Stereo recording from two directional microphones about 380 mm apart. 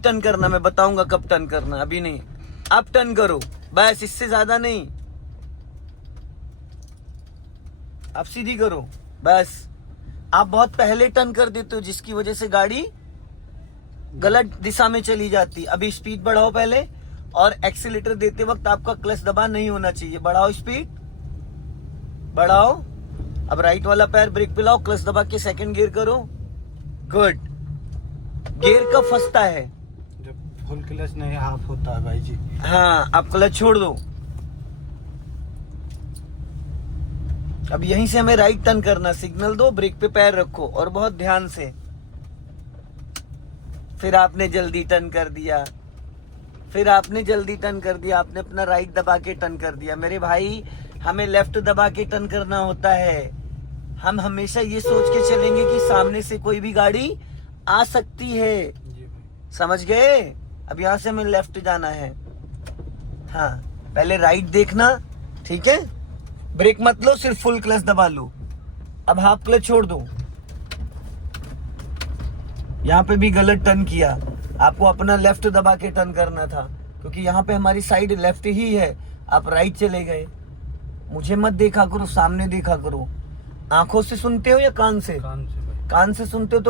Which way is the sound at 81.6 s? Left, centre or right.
Centre.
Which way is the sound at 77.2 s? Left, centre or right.
Centre.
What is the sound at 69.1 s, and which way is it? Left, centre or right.
Speech, centre.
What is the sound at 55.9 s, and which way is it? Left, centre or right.
Speech, centre.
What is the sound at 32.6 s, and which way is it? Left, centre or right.
A man's voice, centre.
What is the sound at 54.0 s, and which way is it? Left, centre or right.
Speech, centre.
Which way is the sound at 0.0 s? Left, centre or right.
Centre.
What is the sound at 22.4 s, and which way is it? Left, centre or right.
A man's voice, centre.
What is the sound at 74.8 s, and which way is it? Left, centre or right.
Speech, centre.